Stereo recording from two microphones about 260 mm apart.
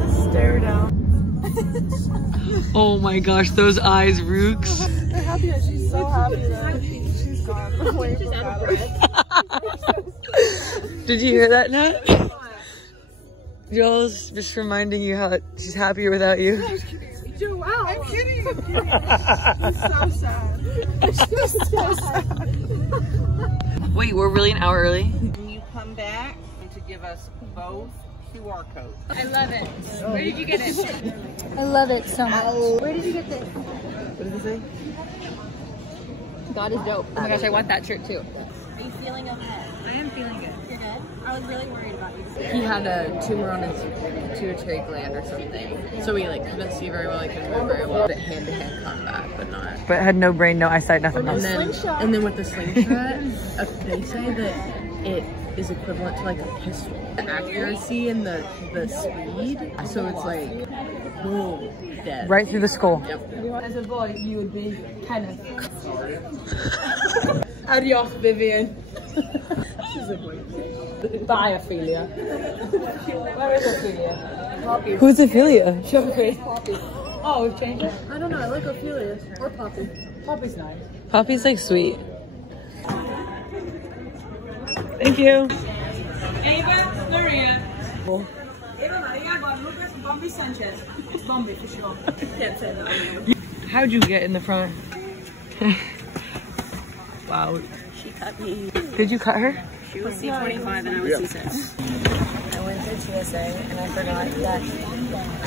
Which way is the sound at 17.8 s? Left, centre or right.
Left.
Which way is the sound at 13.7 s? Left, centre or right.
Left.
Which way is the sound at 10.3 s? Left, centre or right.
Centre.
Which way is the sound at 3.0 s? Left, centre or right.
Centre.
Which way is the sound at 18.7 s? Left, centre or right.
Centre.